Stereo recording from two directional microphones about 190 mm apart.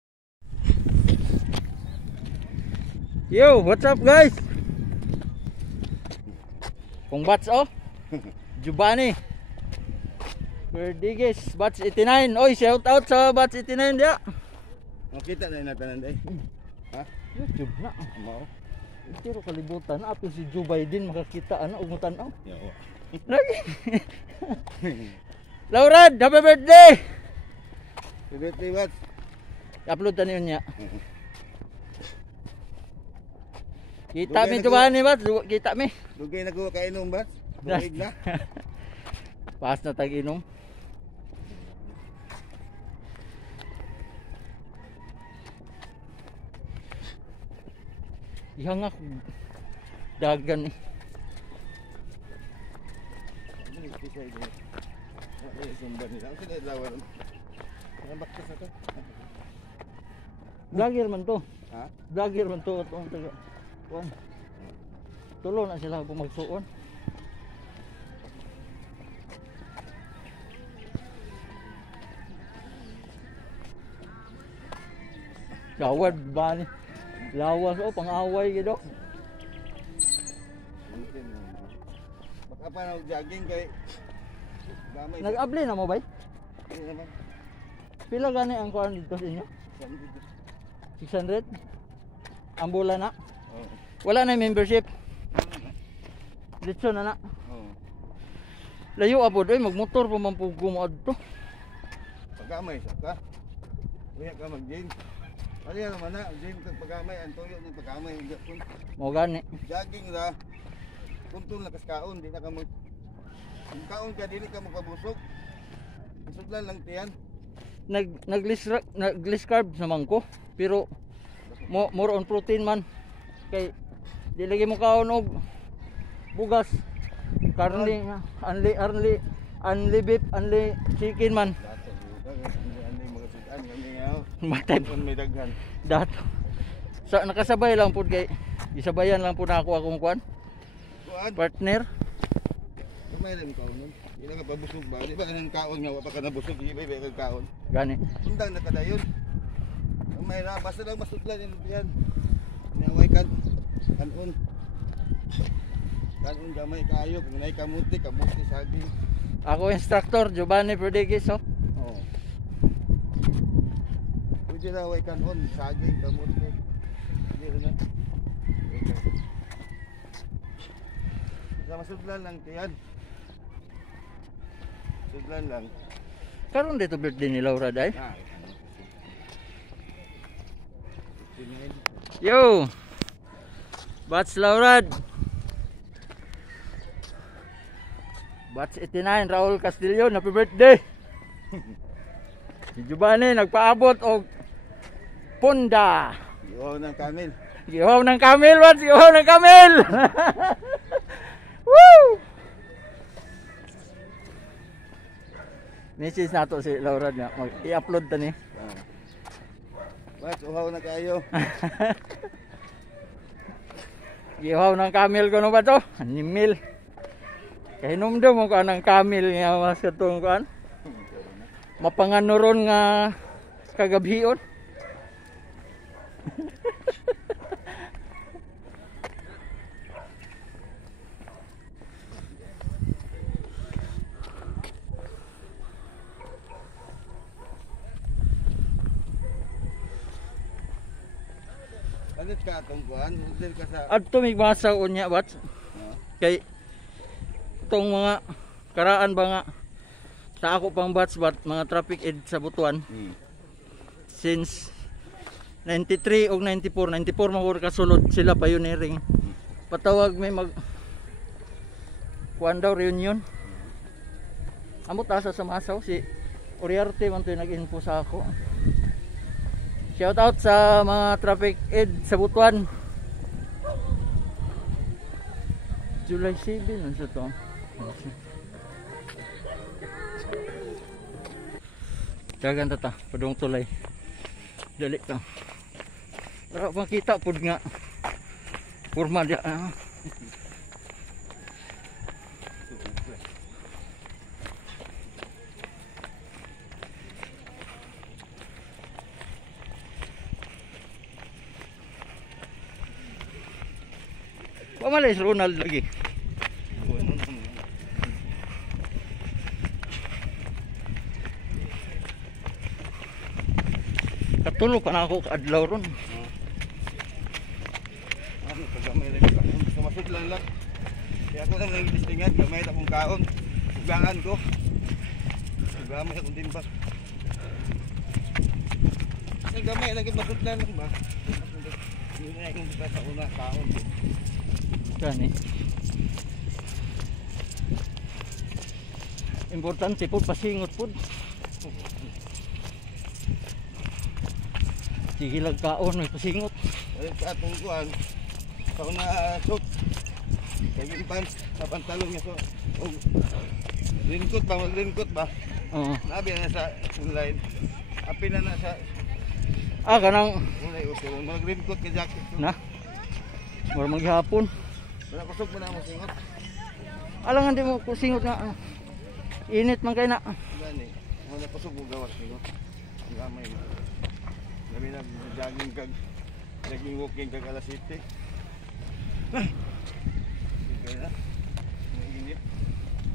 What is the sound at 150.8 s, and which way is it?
Speech, 30° left (ahead or behind).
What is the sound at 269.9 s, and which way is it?
Speech, 10° right (ahead or behind).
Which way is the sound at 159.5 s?
Centre (ahead or behind).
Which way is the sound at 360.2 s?
5° right (ahead or behind).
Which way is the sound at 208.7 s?
5° left (ahead or behind).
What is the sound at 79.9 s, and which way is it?
Music, 15° left (ahead or behind).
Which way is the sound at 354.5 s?
5° left (ahead or behind).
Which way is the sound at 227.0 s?
5° right (ahead or behind).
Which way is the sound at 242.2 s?
60° left (ahead or behind).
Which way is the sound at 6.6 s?
20° left (ahead or behind).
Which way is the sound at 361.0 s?
5° left (ahead or behind).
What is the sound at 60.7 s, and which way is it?
A man's voice, 10° left (ahead or behind).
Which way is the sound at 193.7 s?
5° right (ahead or behind).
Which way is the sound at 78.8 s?
35° left (ahead or behind).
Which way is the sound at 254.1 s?
5° right (ahead or behind).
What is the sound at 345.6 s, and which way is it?
Speech, 15° left (ahead or behind).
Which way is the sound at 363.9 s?
10° right (ahead or behind).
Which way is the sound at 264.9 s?
5° right (ahead or behind).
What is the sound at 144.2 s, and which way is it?
Speech, 80° left.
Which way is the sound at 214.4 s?
10° right (ahead or behind).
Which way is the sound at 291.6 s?
10° right (ahead or behind).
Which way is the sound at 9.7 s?
5° left (ahead or behind).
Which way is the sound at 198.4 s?
10° right (ahead or behind).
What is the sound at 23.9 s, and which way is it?
Speech, centre (ahead or behind).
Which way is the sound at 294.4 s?
10° right (ahead or behind).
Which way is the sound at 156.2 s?
35° left (ahead or behind).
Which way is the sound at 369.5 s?
5° right (ahead or behind).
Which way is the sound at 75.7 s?
Centre (ahead or behind).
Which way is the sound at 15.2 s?
45° left (ahead or behind).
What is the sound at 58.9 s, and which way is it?
Speech, centre (ahead or behind).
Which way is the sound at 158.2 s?
10° left (ahead or behind).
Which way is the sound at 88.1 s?
5° left (ahead or behind).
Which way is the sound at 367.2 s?
5° right (ahead or behind).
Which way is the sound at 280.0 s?
5° right (ahead or behind).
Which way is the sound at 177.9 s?
35° left (ahead or behind).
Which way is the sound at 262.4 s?
10° right (ahead or behind).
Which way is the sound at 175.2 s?
15° left (ahead or behind).